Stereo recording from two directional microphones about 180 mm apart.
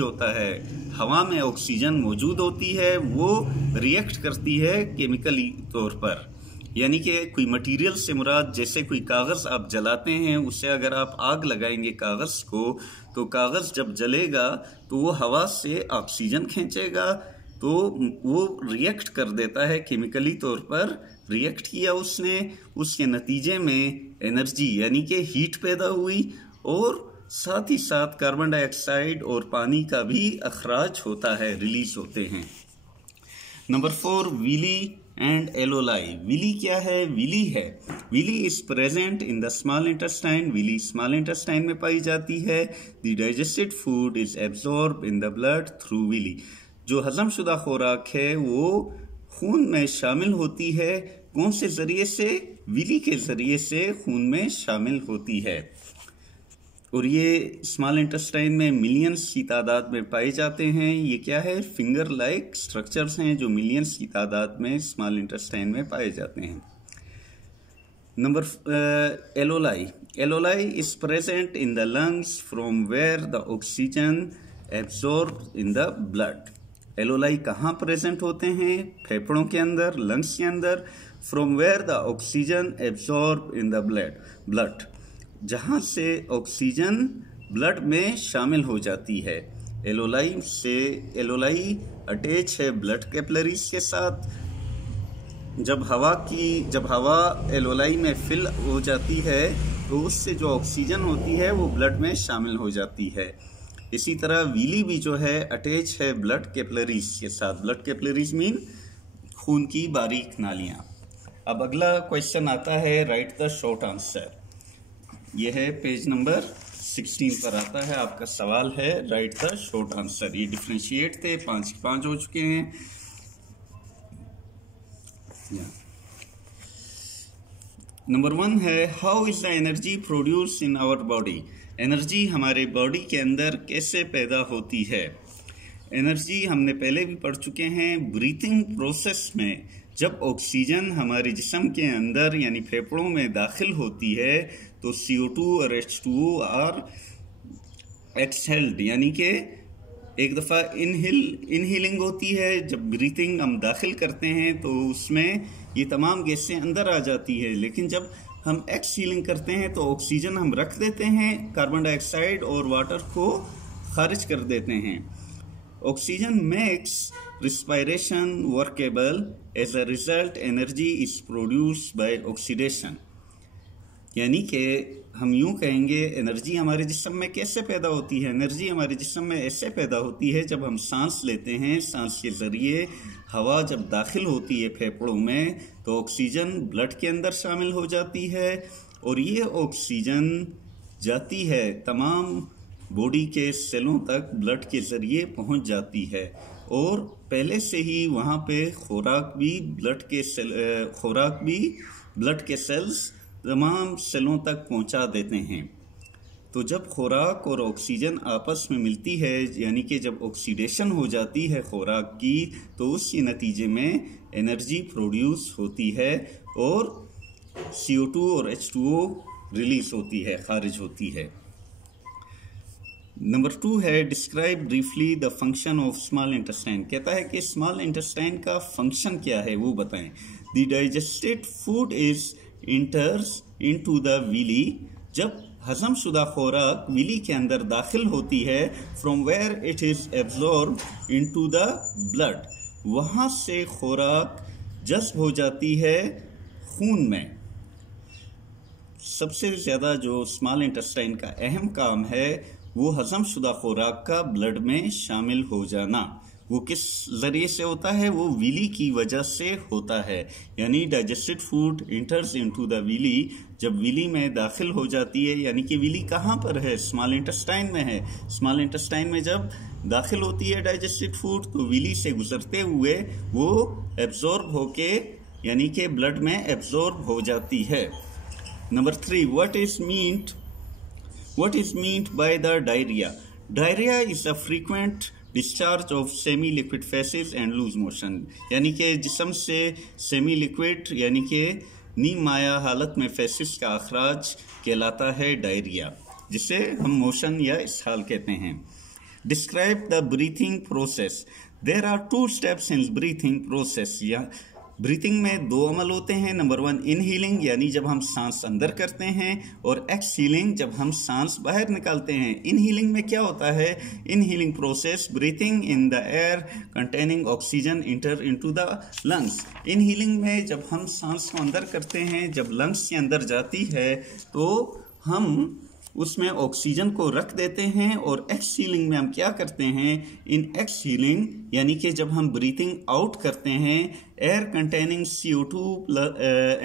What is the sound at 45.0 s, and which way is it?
Speech, 30° right (ahead or behind).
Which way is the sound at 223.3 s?
45° right (ahead or behind).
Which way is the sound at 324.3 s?
30° right (ahead or behind).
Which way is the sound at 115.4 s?
50° right (ahead or behind).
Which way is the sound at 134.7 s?
50° right (ahead or behind).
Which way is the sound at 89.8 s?
25° right (ahead or behind).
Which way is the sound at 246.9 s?
45° right (ahead or behind).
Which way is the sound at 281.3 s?
35° right (ahead or behind).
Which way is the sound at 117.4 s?
60° right (ahead or behind).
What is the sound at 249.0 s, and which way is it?
Speech, 40° right (ahead or behind).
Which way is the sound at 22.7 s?
25° right (ahead or behind).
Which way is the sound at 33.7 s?
35° right (ahead or behind).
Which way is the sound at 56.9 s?
30° right (ahead or behind).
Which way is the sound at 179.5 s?
40° right (ahead or behind).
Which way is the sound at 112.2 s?
40° right (ahead or behind).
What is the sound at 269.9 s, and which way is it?
Speech, 45° right (ahead or behind).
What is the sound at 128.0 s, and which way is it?
A man's voice, 50° right (ahead or behind).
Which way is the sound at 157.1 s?
45° right (ahead or behind).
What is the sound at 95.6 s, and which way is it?
A man's voice, 30° right (ahead or behind).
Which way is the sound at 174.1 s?
45° right (ahead or behind).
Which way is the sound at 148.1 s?
55° right (ahead or behind).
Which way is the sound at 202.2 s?
45° right (ahead or behind).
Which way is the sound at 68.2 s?
25° right (ahead or behind).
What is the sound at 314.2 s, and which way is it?
A man's voice, 45° right (ahead or behind).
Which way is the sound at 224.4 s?
45° right (ahead or behind).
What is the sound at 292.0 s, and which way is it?
A man's voice, 45° right (ahead or behind).